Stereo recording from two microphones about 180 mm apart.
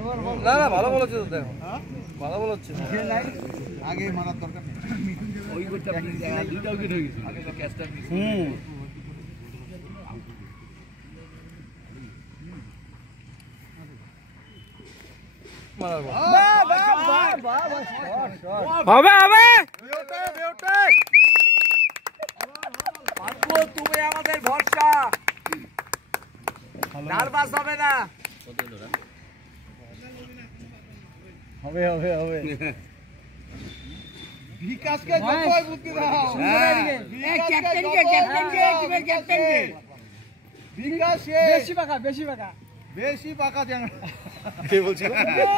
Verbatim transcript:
না না ভালো বলেছে তো দেখো ভালো বলেছে আগে মারার দরকার নেই ওই গোটা দুইটা উইকেট হয়ে গেছে আগে তো ক্যাচটা মিস হুম মারো বাহ বাহ বাহ বাহ শট হবে হবে বেউটে বেউটে পাঁচু তুমি আমাদের ভরসা নার্ভাস হবে না হবে হবে হবে বিকাশকে জয় বুদ্ধি দাও এই ক্যাপ্টেন কে ক্যাপ্টেন কে টিমের ক্যাপ্টেন কে বিকাশ বেশি পাকা বেশি পাকা বেশি পাকা জানা কে বলছিল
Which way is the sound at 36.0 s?
55° right (ahead or behind).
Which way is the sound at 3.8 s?
70° right (ahead or behind).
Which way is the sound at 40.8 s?
60° right (ahead or behind).